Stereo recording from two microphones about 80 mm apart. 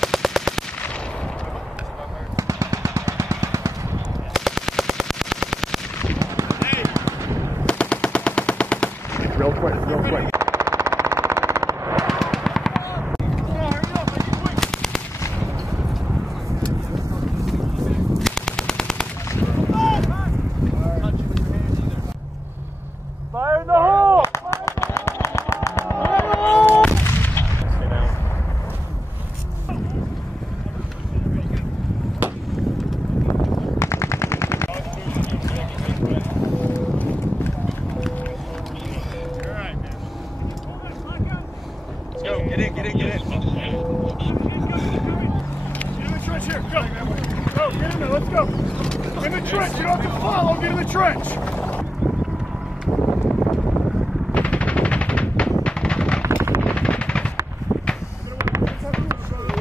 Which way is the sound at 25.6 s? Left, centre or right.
Left.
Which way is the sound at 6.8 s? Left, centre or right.
Right.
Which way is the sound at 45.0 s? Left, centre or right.
Left.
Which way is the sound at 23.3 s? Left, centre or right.
Right.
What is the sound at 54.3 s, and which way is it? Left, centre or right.
Machine gun, centre.